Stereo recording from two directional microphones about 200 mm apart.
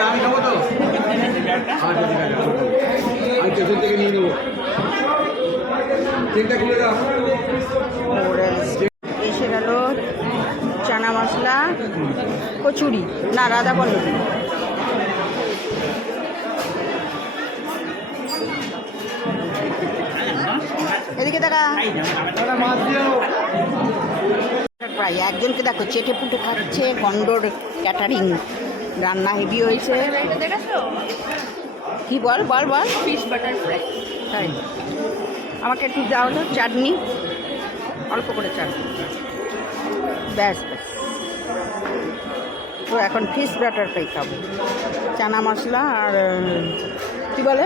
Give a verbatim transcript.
আমি খাবো তো আচ্ছা ঠিক আছে আমি স্টেশন থেকে নিয়ে নেবো চেনটা খুলে দাও এসে গেল চানা মশলা কচুরি না রাধা পল্লবী এদিকে দেখা প্রায় একজনকে দেখো চেটে পুটে খাচ্ছে গন্ডোর ক্যাটারিং রান্না হেভি হয়েছে কি বল বল বল ফিশ বাটার ফ্রাই তাই আমাকে একটু দাও তো চাটনি অল্প করে চাটনি ব্যাস ব্যাস তো এখন ফিশ বাটার ফ্রাই খাবো চানা মশলা আর কী বলে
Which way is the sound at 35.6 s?
15° left (ahead or behind).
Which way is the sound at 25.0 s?
15° left (ahead or behind).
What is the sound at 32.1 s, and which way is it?
Speech, 20° left (ahead or behind).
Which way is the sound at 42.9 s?
10° left (ahead or behind).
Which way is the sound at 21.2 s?
20° left (ahead or behind).